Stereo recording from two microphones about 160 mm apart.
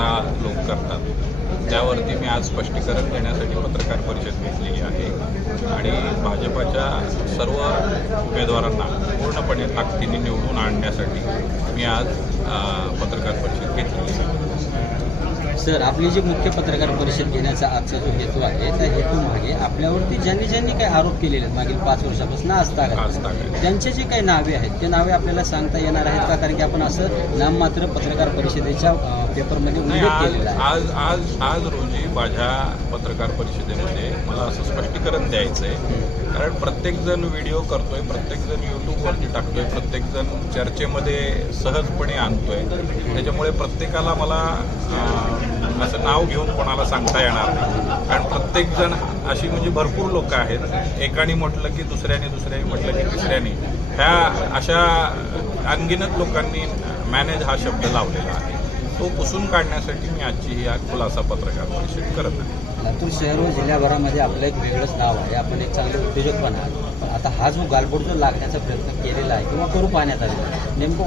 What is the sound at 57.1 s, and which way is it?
Speech, 5° right (ahead or behind).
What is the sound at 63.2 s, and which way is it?
A man's voice, 70° left (ahead or behind).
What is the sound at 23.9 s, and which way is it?
Speech, 90° left.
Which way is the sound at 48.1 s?
5° right (ahead or behind).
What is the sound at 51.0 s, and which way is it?
Speech, 5° right (ahead or behind).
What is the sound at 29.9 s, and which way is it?
Speech, centre (ahead or behind).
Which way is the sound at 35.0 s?
Centre (ahead or behind).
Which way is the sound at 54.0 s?
5° right (ahead or behind).